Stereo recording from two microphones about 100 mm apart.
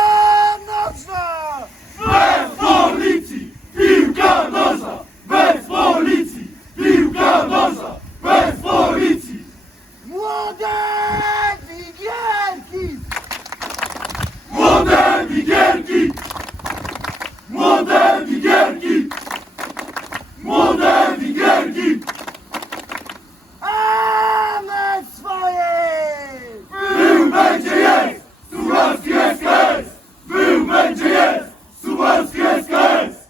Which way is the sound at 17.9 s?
Centre (ahead or behind).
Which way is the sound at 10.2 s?
35° right (ahead or behind).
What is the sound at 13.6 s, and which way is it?
Battle cry, centre (ahead or behind).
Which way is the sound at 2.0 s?
5° right (ahead or behind).